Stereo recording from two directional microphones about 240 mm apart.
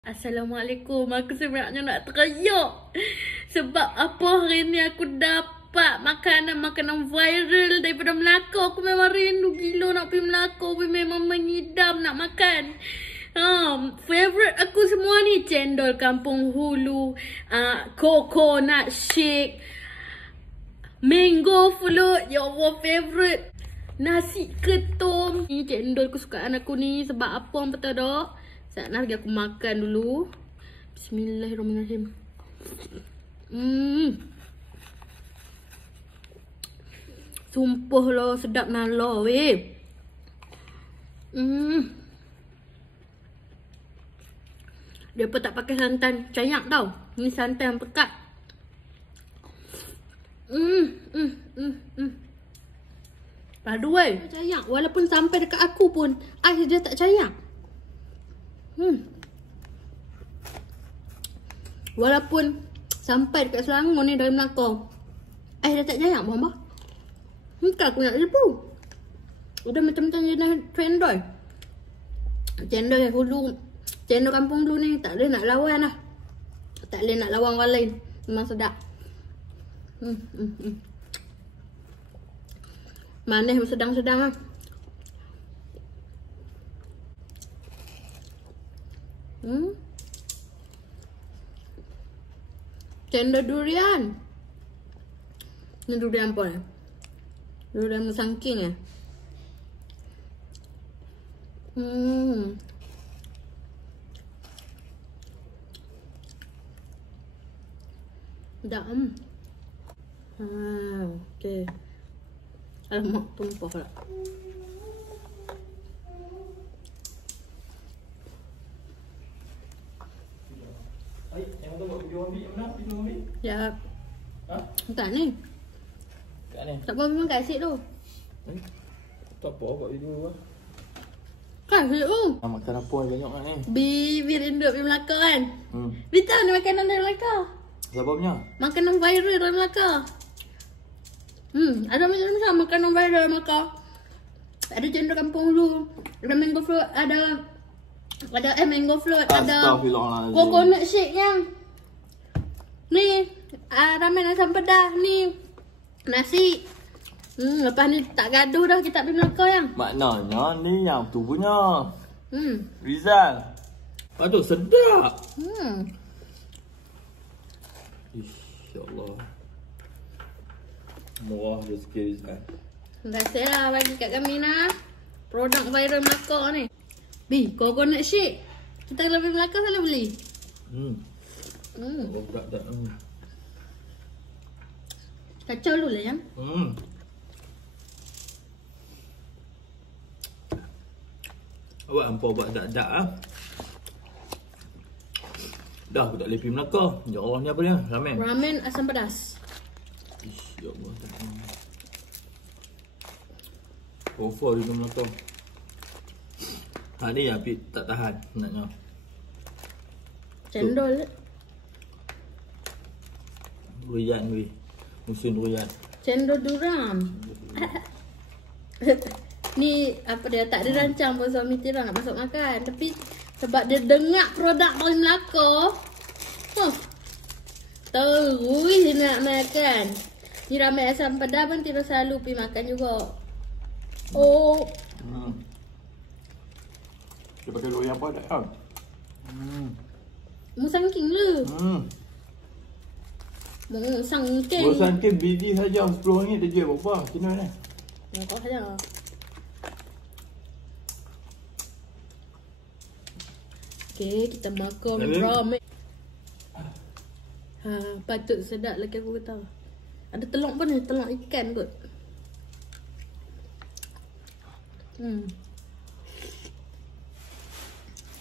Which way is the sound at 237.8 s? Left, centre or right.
Centre.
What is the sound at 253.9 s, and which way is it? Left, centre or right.
Speech, centre.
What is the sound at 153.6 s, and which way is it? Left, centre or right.
Speech, centre.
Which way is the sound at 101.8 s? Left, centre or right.
Left.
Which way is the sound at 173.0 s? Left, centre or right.
Centre.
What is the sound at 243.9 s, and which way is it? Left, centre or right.
A woman's voice, centre.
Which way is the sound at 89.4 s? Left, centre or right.
Left.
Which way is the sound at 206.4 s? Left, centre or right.
Left.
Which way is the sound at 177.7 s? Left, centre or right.
Left.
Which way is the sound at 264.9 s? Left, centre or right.
Centre.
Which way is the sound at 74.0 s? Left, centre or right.
Left.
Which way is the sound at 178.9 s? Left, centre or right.
Centre.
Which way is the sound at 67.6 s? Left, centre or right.
Left.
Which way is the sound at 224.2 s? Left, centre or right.
Centre.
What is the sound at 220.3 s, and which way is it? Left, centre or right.
A woman's voice, left.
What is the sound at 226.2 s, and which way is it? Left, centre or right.
Crumpling, centre.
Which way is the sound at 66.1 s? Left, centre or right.
Left.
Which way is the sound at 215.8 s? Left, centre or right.
Centre.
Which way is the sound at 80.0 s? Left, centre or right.
Left.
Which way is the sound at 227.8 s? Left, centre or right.
Centre.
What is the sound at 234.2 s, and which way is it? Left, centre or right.
Child singing, left.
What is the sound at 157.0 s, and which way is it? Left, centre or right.
A woman's voice, centre.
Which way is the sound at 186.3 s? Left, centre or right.
Left.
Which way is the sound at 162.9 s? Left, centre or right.
Centre.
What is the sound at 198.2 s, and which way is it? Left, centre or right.
A man's voice, left.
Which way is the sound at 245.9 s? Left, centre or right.
Centre.